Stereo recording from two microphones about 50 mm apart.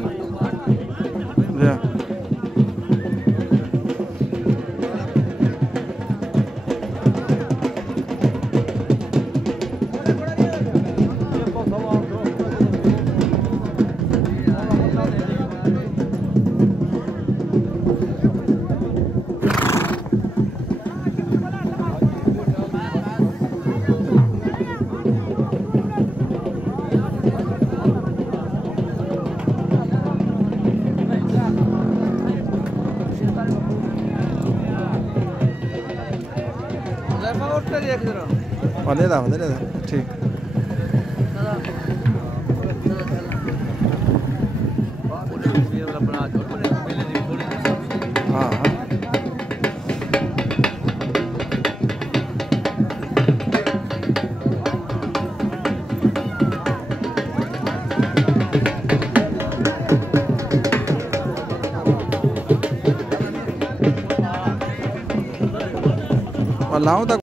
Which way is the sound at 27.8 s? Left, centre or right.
Centre.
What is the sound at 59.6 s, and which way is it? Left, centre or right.
Music, right.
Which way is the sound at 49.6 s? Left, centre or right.
Centre.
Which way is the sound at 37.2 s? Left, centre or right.
Centre.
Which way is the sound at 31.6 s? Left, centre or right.
Right.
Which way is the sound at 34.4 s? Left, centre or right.
Right.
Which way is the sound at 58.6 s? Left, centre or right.
Right.